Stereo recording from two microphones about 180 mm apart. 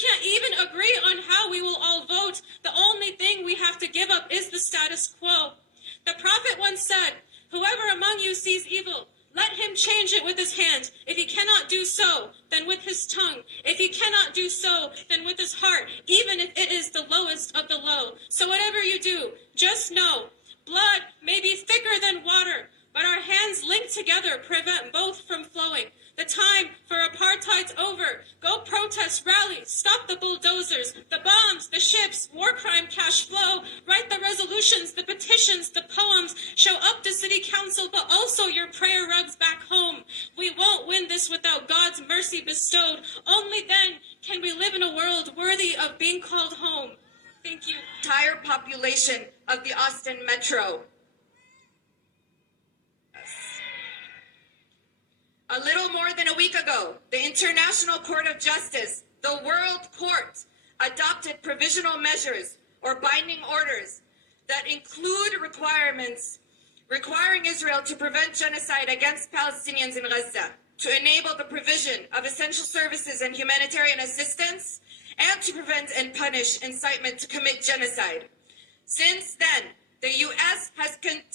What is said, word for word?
can't even agree on how we will all vote. The only thing we have to give up is the status quo. The prophet once said, "Whoever among you sees evil, let him change it with his hand. If he cannot do so, then with his tongue. If he cannot do so, then with his heart, even if it is the lowest of the low." So whatever you do, just know, blood may be thicker than water, but our hands linked together prevent both from flowing. The time for apartheid's over. Go protest, rally, stop the bulldozers, the bombs, the ships, war crime cash flow. Write the resolutions, the petitions, the poems. Show up to city council, but also your prayer rugs back home. We won't win this without God's mercy bestowed. Only then can we live in a world worthy of being called home. Thank you. Entire population of the Austin Metro. A little more than a week ago, the International Court of Justice, the World Court, adopted provisional measures or binding orders that include requirements requiring Israel to prevent genocide against Palestinians in Gaza, to enable the provision of essential services and humanitarian assistance, and to prevent and punish incitement to commit genocide. Since then, the U S has continued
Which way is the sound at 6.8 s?
40° left (ahead or behind).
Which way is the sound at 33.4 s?
40° left (ahead or behind).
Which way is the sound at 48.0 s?
70° left (ahead or behind).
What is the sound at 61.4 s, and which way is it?
A woman's voice, 65° left (ahead or behind).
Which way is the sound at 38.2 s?
40° left (ahead or behind).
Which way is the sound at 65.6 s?
55° left (ahead or behind).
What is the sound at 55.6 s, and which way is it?
A woman's voice, 65° left (ahead or behind).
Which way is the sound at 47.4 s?
40° left (ahead or behind).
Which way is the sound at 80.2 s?
70° left (ahead or behind).